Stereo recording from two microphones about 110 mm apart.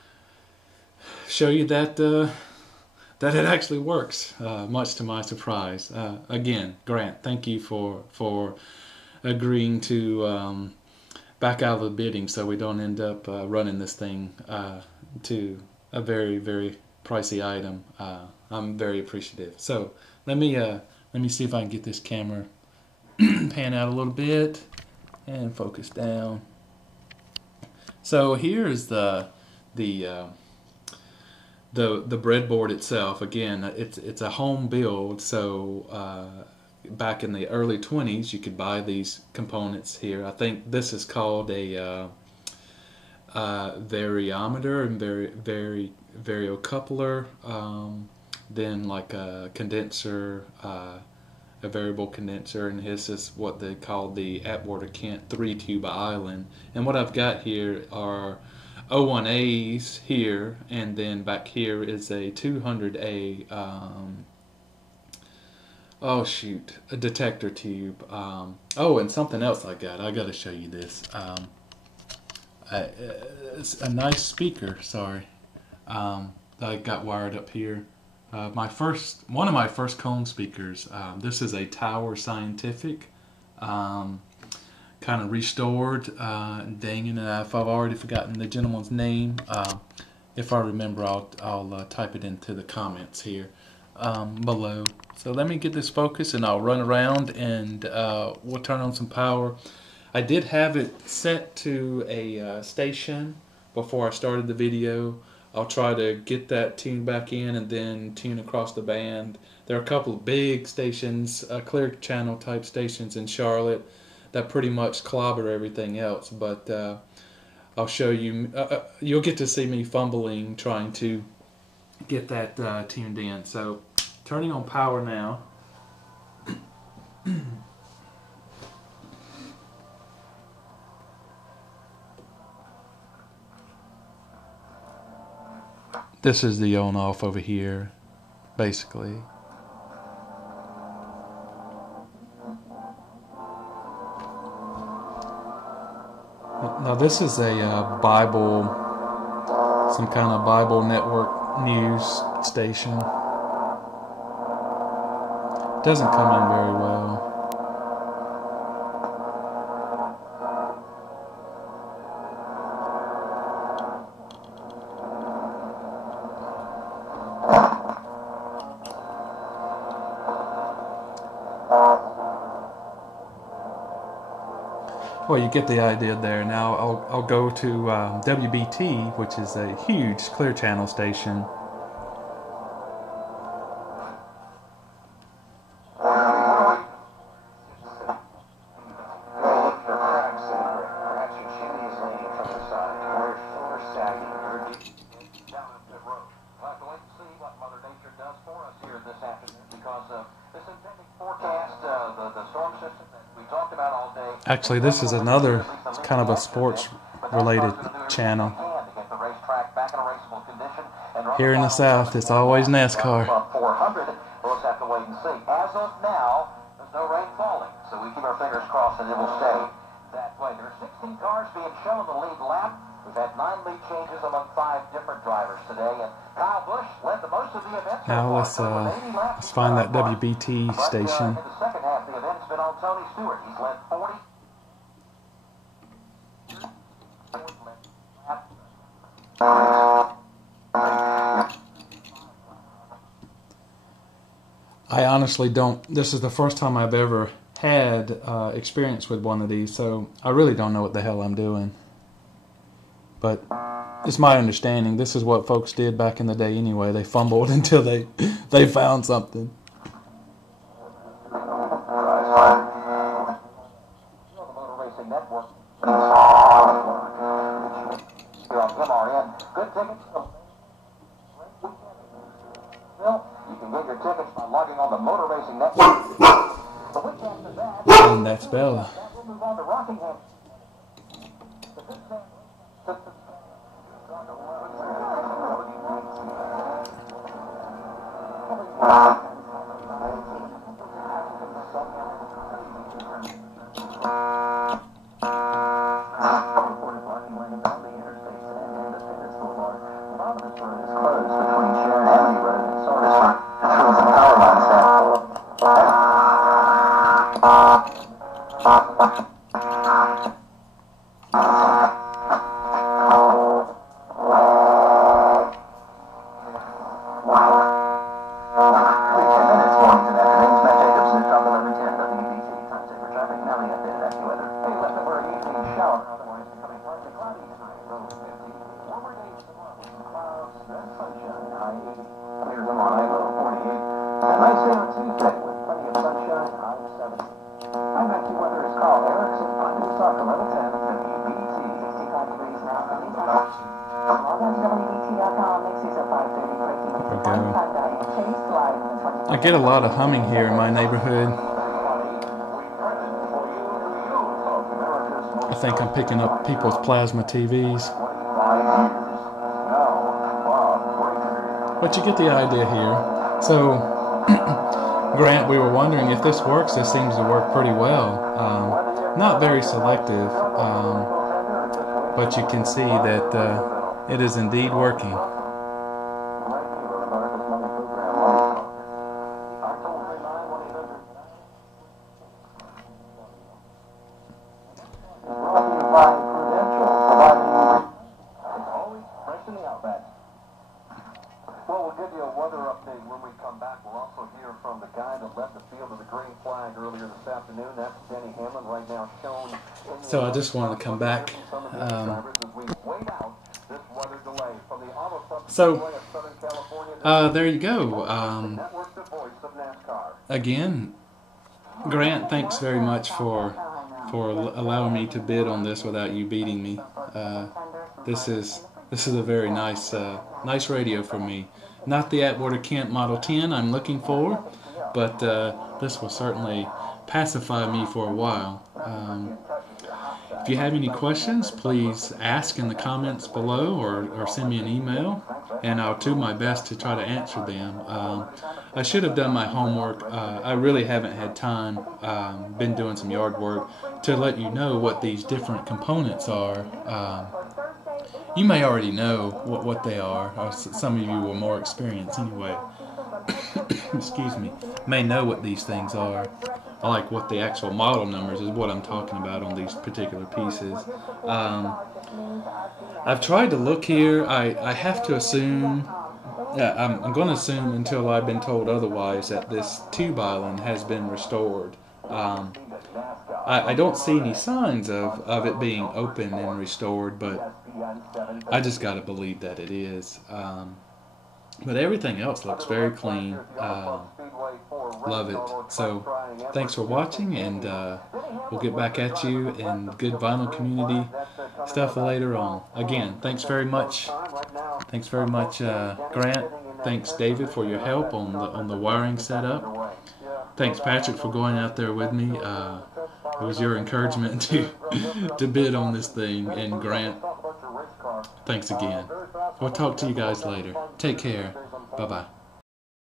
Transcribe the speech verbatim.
show you that uh, that it actually works, uh, much to my surprise. Uh, again, Grant, thank you for for agreeing to um, back out of the bidding so we don't end up uh, running this thing uh, to a very, very pricey item. Uh, I'm very appreciative. So let me uh, let me see if I can get this camera pan out a little bit and focus down. So here's the the uh, the the breadboard itself. Again, it's it's a home build. So uh, back in the early twenties, you could buy these components here. I think this is called a uh, uh, variometer and vari vari variocoupler. Um, then like a condenser, uh, a variable condenser, and this is what they call the Atwater-Kent three tube island. And what I've got here are O one A's here, and then back here is a two hundred A um, oh shoot a detector tube. Um, oh, and something else I got I got to show you this. Um, I, it's a nice speaker, sorry, um, that I got wired up here. Uh, my first, one of my first Cone speakers. Um, this is a Tower Scientific, um, kind of restored. Uh, dang it, if I've already forgotten the gentleman's name. Uh, if I remember, I'll I'll uh, type it into the comments here um, below. So let me get this focused, and I'll run around, and uh, we'll turn on some power. I did have it set to a uh, station before I started the video. I'll try to get that tuned back in and then tune across the band. There are a couple of big stations, uh, clear channel type stations in Charlotte that pretty much clobber everything else. But uh, I'll show you, uh, you'll get to see me fumbling trying to get that uh, tuned in. So turning on power now. This is the on off over here, basically. Now this is a uh, Bible, some kind of Bible network news station. Doesn't come in very well. Well, you get the idea there. Now I'll, I'll go to um, W B T, which is a huge clear channel station. Actually, this is another kind of a sports-related channel. Here in the South, it's always NASCAR. four hundred, we'll just have to wait and see. As of now, there's no rain falling, so we keep our fingers crossed that it will stay that way. There are sixteen cars being shown in the lead lap. We've had nine lead changes among five different drivers today, and Kyle Busch led the most of the event. Now let's uh, let's find that W B T station. In the second half of the event, it's been on Tony Stewart. He's led forty. I honestly don't, this is the first time I've ever had uh, experience with one of these, so I really don't know what the hell I'm doing. But it's my understanding this is what folks did back in the day anyway. They fumbled until they they found something. Good tickets. You can get your tickets by logging on the Motor Racing Network. The week after that, and that's Bella. We'll move on to Rockingham. I get a lot of humming here in my neighborhood. I think I'm picking up people's plasma T Vs. But you get the idea here. So, Grant, we were wondering if this works. This seems to work pretty well. Um, not very selective, um, but you can see that uh, it is indeed working. So I just wanted to come back. Um, so uh, there you go. Um, again, Grant, thanks very much for for allowing me to bid on this without you beating me. Uh, this is this is a very nice uh, nice radio for me. Not the Atwater Kent Model ten I'm looking for, but uh, this will certainly pacify me for a while. Um, If you have any questions, please ask in the comments below or, or send me an email, and I'll do my best to try to answer them. Um, I should have done my homework. Uh, I really haven't had time, um, been doing some yard work, to let you know what these different components are. Um, you may already know what, what they are, or some of you were more experienced anyway. Excuse me, may know what these things are. I like what the actual model numbers is what I'm talking about on these particular pieces. Um, I've tried to look here. I, I have to assume, yeah, I'm, I'm going to assume until I've been told otherwise, that this tube island has been restored. Um, I, I don't see any signs of, of it being open and restored, but I just got to believe that it is. Um, but everything else looks very clean. Uh, love it. So thanks for watching, and uh, we'll get back at you in good vinyl community stuff later on. Again, thanks very much. Thanks very much, uh, Grant. Thanks, David, for your help on the on the wiring setup. Thanks, Patrick, for going out there with me. Uh, it was your encouragement to to bid on this thing, and Grant, thanks again. We'll talk to you guys later. Take care. Bye bye.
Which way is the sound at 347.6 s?
30° right (ahead or behind).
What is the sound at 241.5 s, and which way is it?
Scratch, 15° left (ahead or behind).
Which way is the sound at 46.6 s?
Centre (ahead or behind).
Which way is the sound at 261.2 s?
25° right (ahead or behind).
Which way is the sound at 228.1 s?
20° left (ahead or behind).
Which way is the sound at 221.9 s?
30° right (ahead or behind).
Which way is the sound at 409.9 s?
25° right (ahead or behind).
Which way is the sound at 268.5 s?
35° right (ahead or behind).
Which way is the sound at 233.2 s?
30° right (ahead or behind).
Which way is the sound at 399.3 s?
Centre (ahead or behind).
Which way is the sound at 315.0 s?
25° right (ahead or behind).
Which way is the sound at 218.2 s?
25° right (ahead or behind).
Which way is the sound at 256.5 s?
40° left (ahead or behind).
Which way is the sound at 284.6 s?
30° right (ahead or behind).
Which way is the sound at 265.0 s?
25° right (ahead or behind).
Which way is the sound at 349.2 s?
35° left (ahead or behind).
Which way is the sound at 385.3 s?
25° right (ahead or behind).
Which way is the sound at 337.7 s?
25° right (ahead or behind).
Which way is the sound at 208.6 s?
25° right (ahead or behind).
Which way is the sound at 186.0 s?
30° right (ahead or behind).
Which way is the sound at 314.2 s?
25° right (ahead or behind).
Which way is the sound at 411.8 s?
5° right (ahead or behind).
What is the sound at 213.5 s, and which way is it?
Speech, 25° right (ahead or behind).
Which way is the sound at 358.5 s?
25° right (ahead or behind).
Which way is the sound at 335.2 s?
25° right (ahead or behind).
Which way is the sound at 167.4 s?
25° right (ahead or behind).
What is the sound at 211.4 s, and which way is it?
Speech, 35° left (ahead or behind).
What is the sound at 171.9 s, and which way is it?
Music, 30° right (ahead or behind).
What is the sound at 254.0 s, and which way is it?
Speech, 40° left (ahead or behind).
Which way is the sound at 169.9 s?
30° right (ahead or behind).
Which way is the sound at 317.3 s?
30° right (ahead or behind).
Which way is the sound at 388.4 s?
25° right (ahead or behind).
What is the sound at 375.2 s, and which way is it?
Music, 25° right (ahead or behind).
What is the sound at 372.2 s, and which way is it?
A man's voice, 40° left (ahead or behind).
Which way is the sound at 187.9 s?
30° right (ahead or behind).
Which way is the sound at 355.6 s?
40° left (ahead or behind).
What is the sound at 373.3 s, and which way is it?
Speech, 20° left (ahead or behind).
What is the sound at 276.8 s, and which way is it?
Dog, 30° right (ahead or behind).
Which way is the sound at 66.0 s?
5° right (ahead or behind).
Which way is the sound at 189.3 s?
25° right (ahead or behind).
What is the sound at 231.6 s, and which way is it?
Speech, 30° right (ahead or behind).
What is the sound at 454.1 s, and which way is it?
Speech, 10° right (ahead or behind).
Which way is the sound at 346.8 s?
25° right (ahead or behind).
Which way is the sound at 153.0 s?
30° right (ahead or behind).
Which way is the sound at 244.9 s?
35° left (ahead or behind).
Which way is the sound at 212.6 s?
10° left (ahead or behind).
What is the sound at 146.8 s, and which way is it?
Speech, 40° left (ahead or behind).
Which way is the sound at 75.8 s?
5° left (ahead or behind).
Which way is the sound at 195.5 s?
35° right (ahead or behind).